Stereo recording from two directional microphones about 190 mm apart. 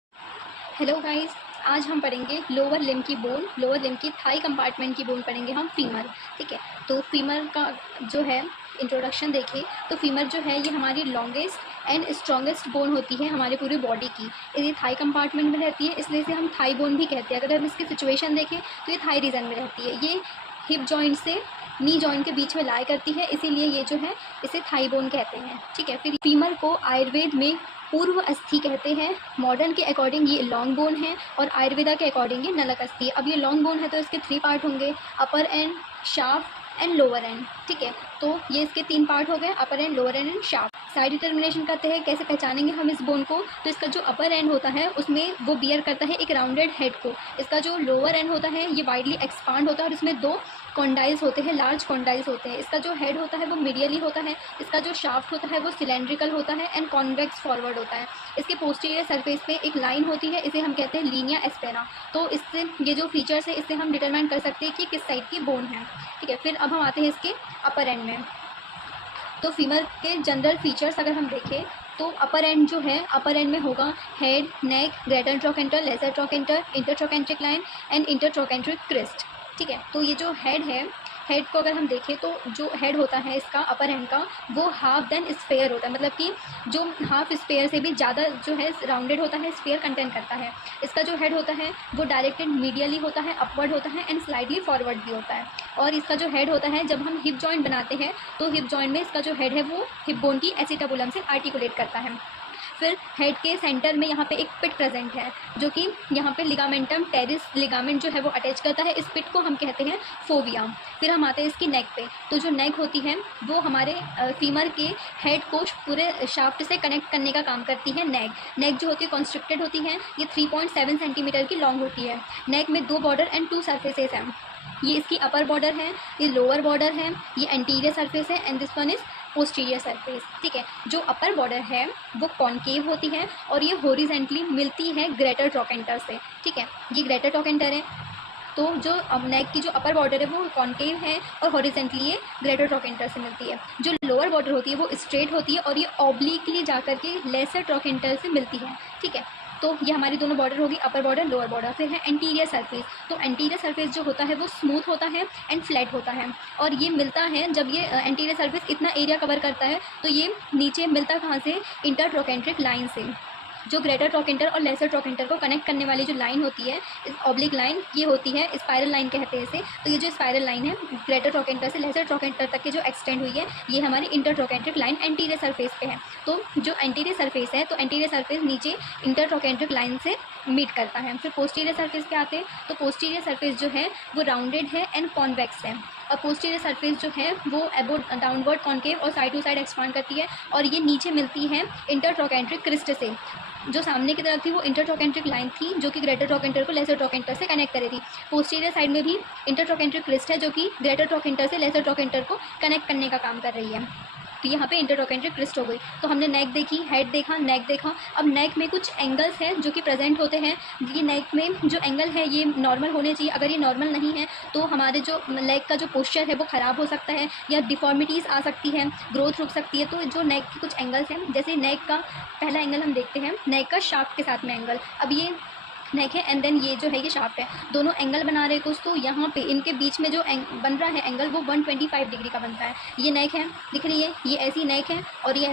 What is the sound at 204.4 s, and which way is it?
A woman's voice, 30° left (ahead or behind).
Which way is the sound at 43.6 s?
35° left (ahead or behind).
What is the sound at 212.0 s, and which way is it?
A woman's voice, 30° left (ahead or behind).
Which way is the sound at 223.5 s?
35° left (ahead or behind).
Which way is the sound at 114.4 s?
30° left (ahead or behind).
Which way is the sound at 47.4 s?
30° left (ahead or behind).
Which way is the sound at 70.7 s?
20° left (ahead or behind).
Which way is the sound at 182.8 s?
35° left (ahead or behind).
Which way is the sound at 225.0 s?
30° left (ahead or behind).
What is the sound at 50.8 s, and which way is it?
A woman's voice, 25° left (ahead or behind).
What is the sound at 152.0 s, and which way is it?
A woman's voice, 30° left (ahead or behind).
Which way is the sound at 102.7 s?
30° left (ahead or behind).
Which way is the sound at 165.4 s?
30° left (ahead or behind).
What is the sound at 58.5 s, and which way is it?
A woman's voice, 25° left (ahead or behind).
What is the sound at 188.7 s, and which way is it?
A woman's voice, 35° left (ahead or behind).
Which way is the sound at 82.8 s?
30° left (ahead or behind).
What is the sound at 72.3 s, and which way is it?
A woman's voice, 20° left (ahead or behind).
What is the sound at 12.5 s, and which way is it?
A woman's voice, 25° left (ahead or behind).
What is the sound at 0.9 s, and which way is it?
A woman's voice, 25° left (ahead or behind).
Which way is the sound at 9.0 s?
25° left (ahead or behind).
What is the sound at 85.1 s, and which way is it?
A woman's voice, 30° left (ahead or behind).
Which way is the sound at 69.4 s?
20° left (ahead or behind).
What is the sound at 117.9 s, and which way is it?
A woman's voice, 25° left (ahead or behind).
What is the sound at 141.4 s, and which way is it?
A woman's voice, 30° left (ahead or behind).